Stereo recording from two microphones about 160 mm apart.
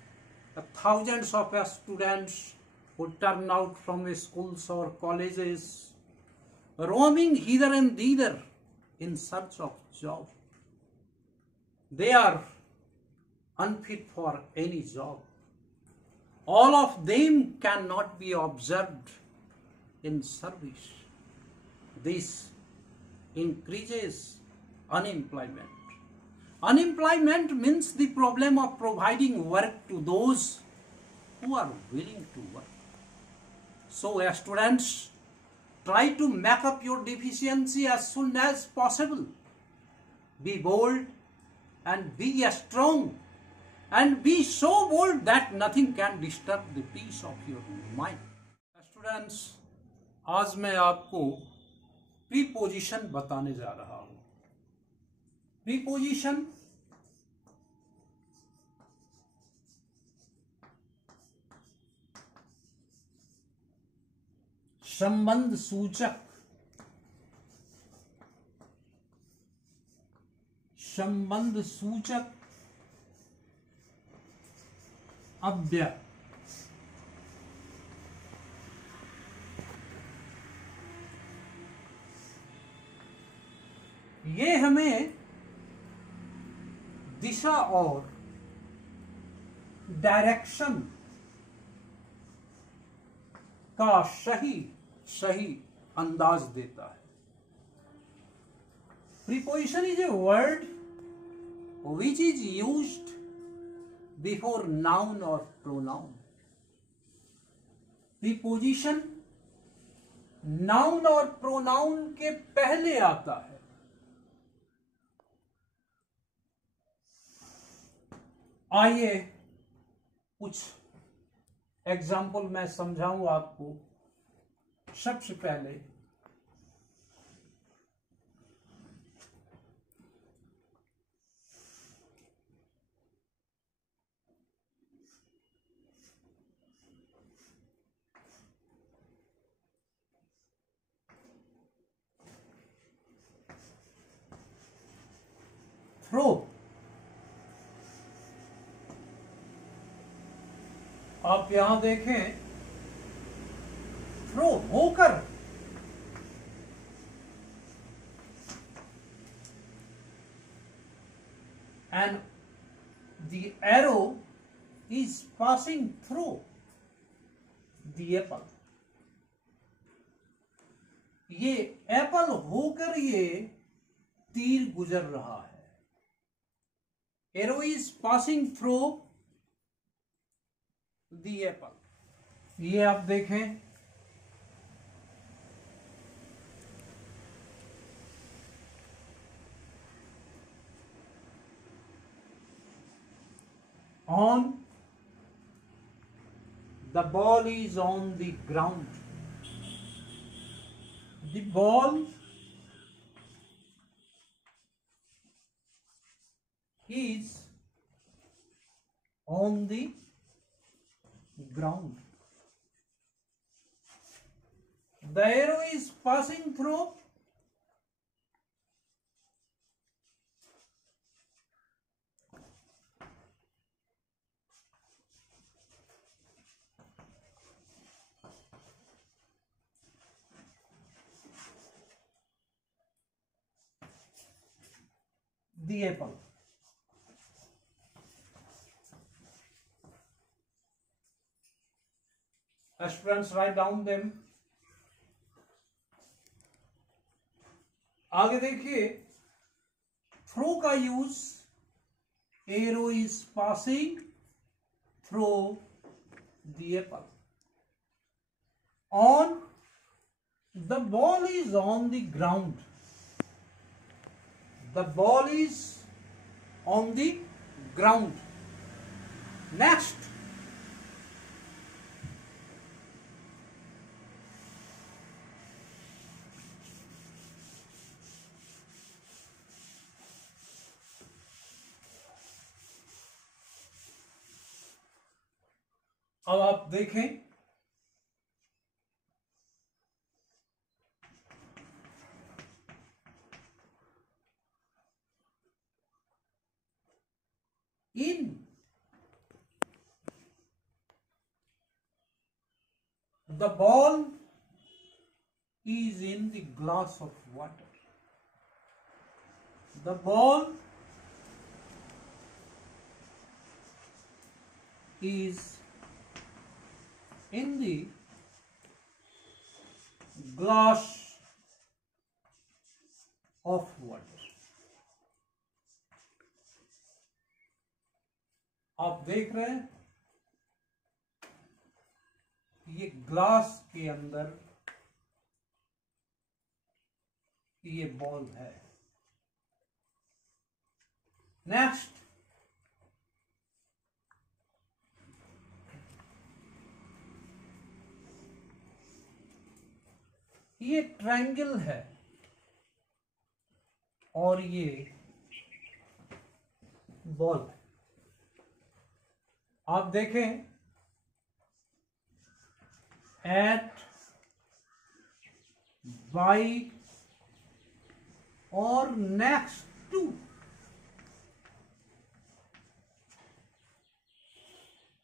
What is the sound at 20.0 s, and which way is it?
Speech, 10° right (ahead or behind).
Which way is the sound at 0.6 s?
25° left (ahead or behind).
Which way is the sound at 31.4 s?
Centre (ahead or behind).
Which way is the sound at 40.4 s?
15° left (ahead or behind).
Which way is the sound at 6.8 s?
Centre (ahead or behind).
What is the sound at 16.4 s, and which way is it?
A man's voice, centre (ahead or behind).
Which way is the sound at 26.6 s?
Centre (ahead or behind).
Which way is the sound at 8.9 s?
15° right (ahead or behind).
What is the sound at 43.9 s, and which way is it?
Speech, 10° left (ahead or behind).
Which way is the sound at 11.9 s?
10° left (ahead or behind).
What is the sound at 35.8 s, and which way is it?
Speech, 15° left (ahead or behind).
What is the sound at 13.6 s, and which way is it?
Speech, 20° left (ahead or behind).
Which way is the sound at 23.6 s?
15° left (ahead or behind).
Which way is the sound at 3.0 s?
10° left (ahead or behind).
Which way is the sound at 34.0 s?
Centre (ahead or behind).